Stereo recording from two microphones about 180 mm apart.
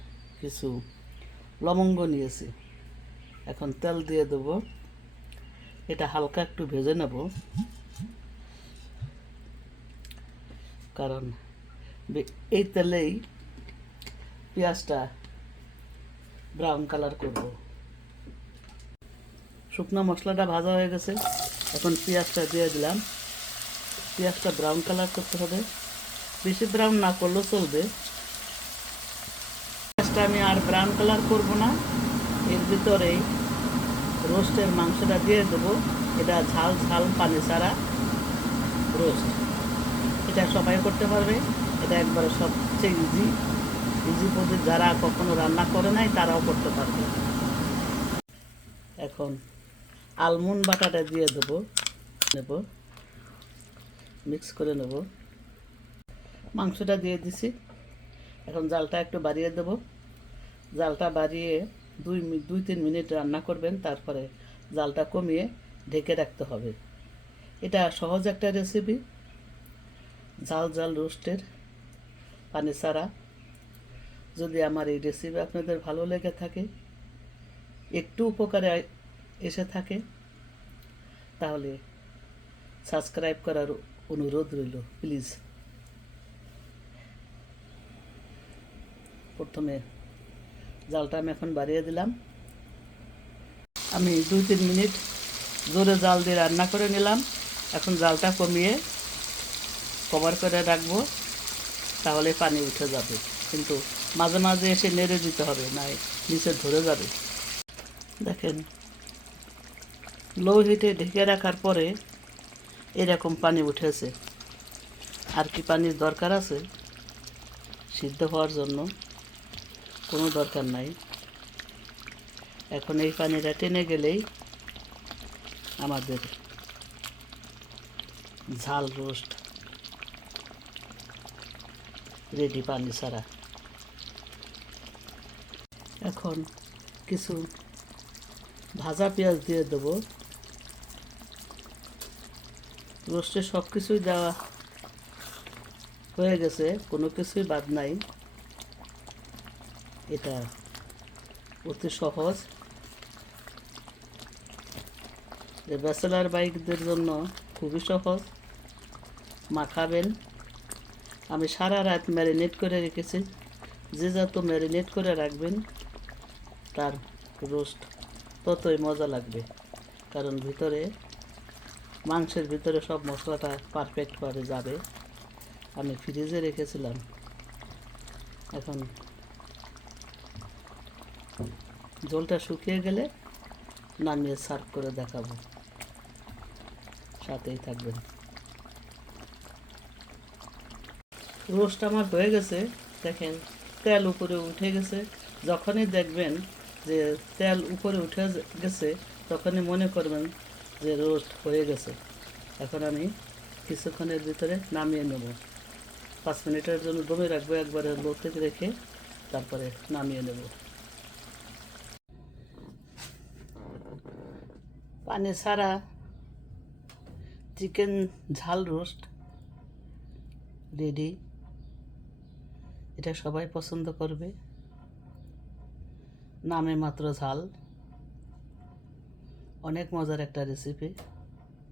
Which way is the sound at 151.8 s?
Centre (ahead or behind).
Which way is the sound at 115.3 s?
Centre (ahead or behind).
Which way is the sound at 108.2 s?
10° left (ahead or behind).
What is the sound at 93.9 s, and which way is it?
Speech, 5° left (ahead or behind).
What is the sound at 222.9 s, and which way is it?
Speech, 5° right (ahead or behind).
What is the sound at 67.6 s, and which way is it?
Speech, 5° right (ahead or behind).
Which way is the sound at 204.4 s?
10° right (ahead or behind).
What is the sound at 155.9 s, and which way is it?
Speech, centre (ahead or behind).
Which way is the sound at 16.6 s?
35° right (ahead or behind).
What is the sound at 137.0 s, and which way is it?
Speech, 5° right (ahead or behind).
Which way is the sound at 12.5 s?
10° right (ahead or behind).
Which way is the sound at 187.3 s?
Centre (ahead or behind).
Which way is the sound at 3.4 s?
15° right (ahead or behind).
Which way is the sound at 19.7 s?
10° right (ahead or behind).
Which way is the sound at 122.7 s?
Centre (ahead or behind).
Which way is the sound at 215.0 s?
5° right (ahead or behind).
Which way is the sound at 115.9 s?
Centre (ahead or behind).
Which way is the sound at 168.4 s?
Centre (ahead or behind).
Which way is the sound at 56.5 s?
5° right (ahead or behind).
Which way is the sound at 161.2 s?
Centre (ahead or behind).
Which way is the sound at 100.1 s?
5° left (ahead or behind).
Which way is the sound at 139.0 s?
Centre (ahead or behind).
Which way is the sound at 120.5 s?
Centre (ahead or behind).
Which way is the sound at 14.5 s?
25° right (ahead or behind).